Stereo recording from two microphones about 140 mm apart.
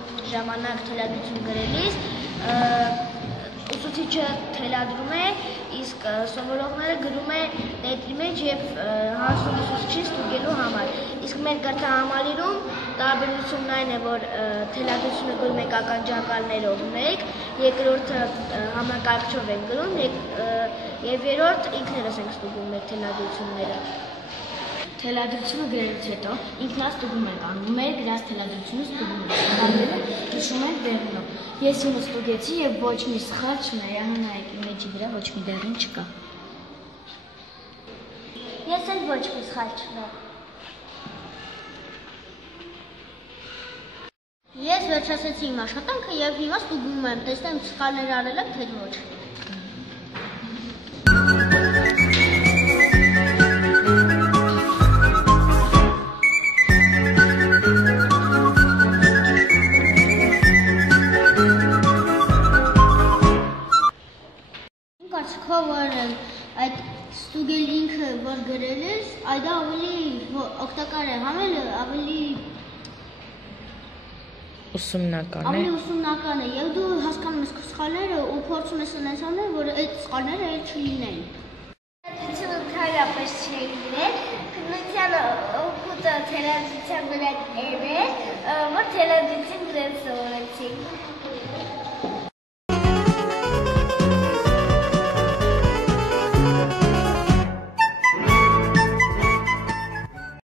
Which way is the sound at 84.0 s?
Centre (ahead or behind).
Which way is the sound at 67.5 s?
20° right (ahead or behind).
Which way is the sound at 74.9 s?
5° left (ahead or behind).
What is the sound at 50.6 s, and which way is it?
Music, centre (ahead or behind).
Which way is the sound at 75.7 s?
15° right (ahead or behind).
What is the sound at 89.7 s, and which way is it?
A woman's voice, centre (ahead or behind).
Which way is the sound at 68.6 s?
15° right (ahead or behind).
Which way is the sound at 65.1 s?
20° right (ahead or behind).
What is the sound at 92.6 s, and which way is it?
Music, centre (ahead or behind).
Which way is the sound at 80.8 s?
Centre (ahead or behind).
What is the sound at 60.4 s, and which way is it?
Music, centre (ahead or behind).